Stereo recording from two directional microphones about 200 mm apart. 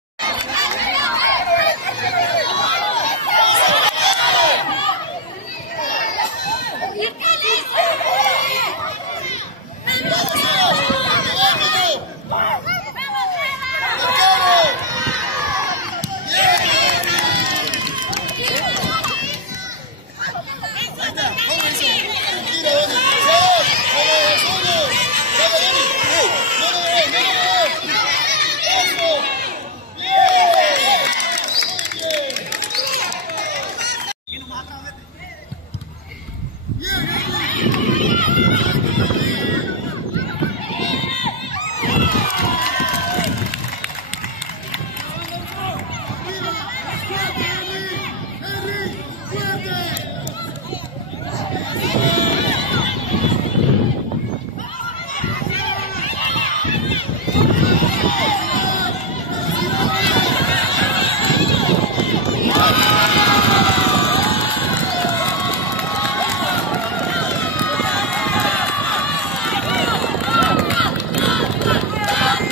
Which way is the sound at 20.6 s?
30° right (ahead or behind).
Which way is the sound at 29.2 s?
50° right (ahead or behind).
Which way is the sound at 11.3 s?
35° right (ahead or behind).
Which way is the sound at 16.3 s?
55° right (ahead or behind).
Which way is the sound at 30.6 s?
55° right (ahead or behind).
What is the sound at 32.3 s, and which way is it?
Run, 50° right (ahead or behind).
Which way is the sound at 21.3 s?
30° right (ahead or behind).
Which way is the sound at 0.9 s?
15° right (ahead or behind).